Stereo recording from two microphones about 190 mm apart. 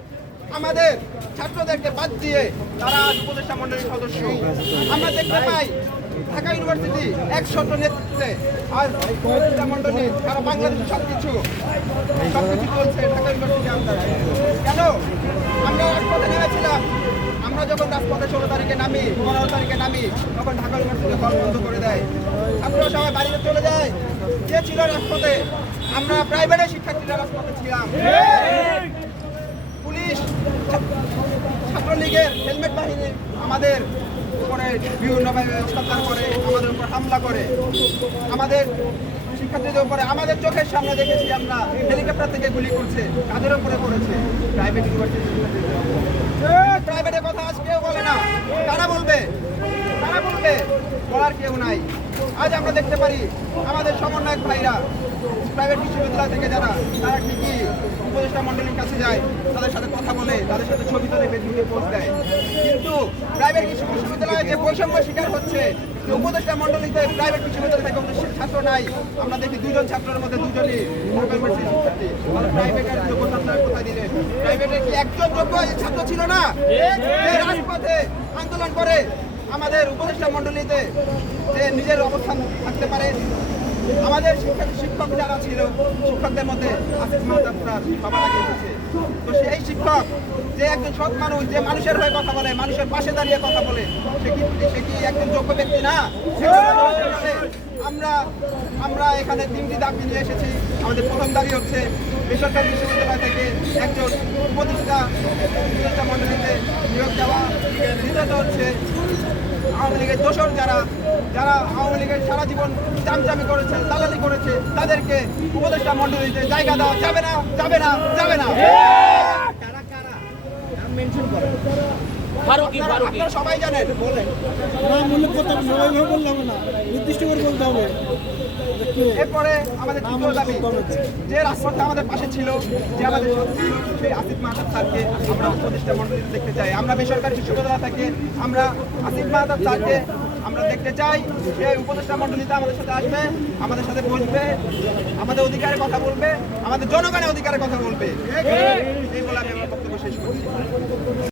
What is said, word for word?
আমাদের ছাত্রদেরকে বাদ দিয়ে তারা উপদেষ্টা মণ্ডলীর সদস্য। আমরা দেখতে পাই ঢাকা ইউনিভার্সিটি একশত নেতৃত্বে আর উপদেষ্টা মণ্ডলী তারা বাংলাদেশের সবকিছু সবকিছু চলছে ঢাকা ইউনিভার্সিটি আন্ডারে। কেন আমরা রাজপথে নেমেছিলাম? আমরা যখন রাজপথে ষোলো তারিখে নামি, পনেরো তারিখে নামি, তখন ঢাকা ইউনিভার্সিটি কল বন্ধ করে দেয়, ছাত্ররা সবাই বাড়িতে চলে যায়। যে ছিল রাজপথে, আমরা প্রাইভেটের শিক্ষার্থীরা রাজপথে ছিলাম। পুলিশ, ছাত্রলীগের হেলমেট বাহিনী আমাদের উপরে বিভিন্নভাবে অত্যাচার করে, আমাদের উপর হামলা করে, আমাদের শিক্ষার্থীদের উপরে আমাদের চোখের সামনে দেখেছি আমরা হেলিকপ্টার থেকে গুলি করছে, কাদের উপরে করেছে? Private university. প্রাইভেটের কথা আজ কেউ বলে না। কারা বলবে? কারা বলবে? বলার কেউ নাই। আজ আমরা দেখতে পারি আমাদের সমন্বয়ক ভাইরা প্রাইভেট বিশ্ববিদ্যালয় থেকে যারা, তারা ঠিকই উপদেষ্টা মণ্ডলীর কাছে যায়, তাদের সাথে কথা বলে, তাদের সাথে ছবি তুলে ফেসবুকে পোস্ট দেয়। কিন্তু প্রাইভেট বিশ্ববিদ্যালয়ে যে বৈষম্য শিকার হচ্ছে, উপদেষ্টা মণ্ডলীতে প্রাইভেট বিশ্ববিদ্যালয় থেকে ছাত্র নাই। আমরা দেখি দুজন ছাত্রের মধ্যে দুজনই ঢাকা ইউনিভার্সিটির শিক্ষার্থী। তাহলে প্রাইভেটের যোগ্য ছাত্র কোথায় দিলেন? প্রাইভেটের কি একজন যোগ্য ছাত্র ছিল না? রাজপথে আন্দোলন করে আমাদের উপদেষ্টা মণ্ডলীতে যে নিজের অবস্থান থাকতে পারে। আমাদের শিক্ষক শিক্ষক যারা ছিল, শিক্ষকদের মধ্যে আসিফ মাহমুদ আফরার সবার আগে এসেছে। তো সেই শিক্ষক যে একজন সৎ মানুষ, যে মানুষের হয়ে কথা বলে, মানুষের পাশে দাঁড়িয়ে কথা বলে, সে কি সে কি একজন যোগ্য ব্যক্তি না? আমরা আমরা এখানে তিনটি দাবি নিয়ে এসেছি। আমাদের প্রথম দাবি হচ্ছে বেসরকারি বিশ্ববিদ্যালয় থেকে একজন উপদেষ্টা উপদেষ্টা মণ্ডলীতে নিয়োগ দেওয়া। দ্বিতীয়ত হচ্ছে আওয়ামী লীগের দোষর যারা যারা আওয়ামী লীগের সারা জীবন চামচামি করেছে, দালালি করেছে, তাদেরকে উপদেষ্টা মণ্ডলীতে জায়গা দেওয়া যাবে না, যাবে না, যাবে না। কারা কারা নাম মেনশন করে? ফারুকি, ফারুকি, আপনারা সবাই জানেন। বলেন নাম উল্লেখ করতে হবে, সবাই ভাবে বললাম না, নির্দিষ্ট করে বলতে হবে। এরপরে আমাদের তৃতীয় দাবি, যে রাজপথে আমাদের পাশে ছিল, যে আমাদের সাথে ছিল, সেই আসিফ মাহমুদ স্যারকে আমরা উপদেষ্টা মণ্ডলীতে দেখতে চাই। আমরা বেসরকারি বিশ্ববিদ্যালয় থেকে আমরা আসিফ মাহমুদ স্যারকে আমরা দেখতে চাই। সেই উপদেষ্টা মণ্ডলীতে আমাদের সাথে আসবে, আমাদের সাথে বসবে, আমাদের অধিকারের কথা বলবে, আমাদের জনগণের অধিকারের কথা বলবে। এই বলে আমি আমার বক্তব্য শেষ করছি।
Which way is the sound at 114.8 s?
Centre (ahead or behind).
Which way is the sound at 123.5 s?
Centre (ahead or behind).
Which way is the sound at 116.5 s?
5° left (ahead or behind).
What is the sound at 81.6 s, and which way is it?
Speech, 5° left (ahead or behind).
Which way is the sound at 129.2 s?
Centre (ahead or behind).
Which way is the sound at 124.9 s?
35° left (ahead or behind).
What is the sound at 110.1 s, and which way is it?
A man's voice, centre (ahead or behind).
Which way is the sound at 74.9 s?
5° left (ahead or behind).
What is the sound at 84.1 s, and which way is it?
Speech, 5° left (ahead or behind).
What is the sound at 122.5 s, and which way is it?
Speech, 30° left (ahead or behind).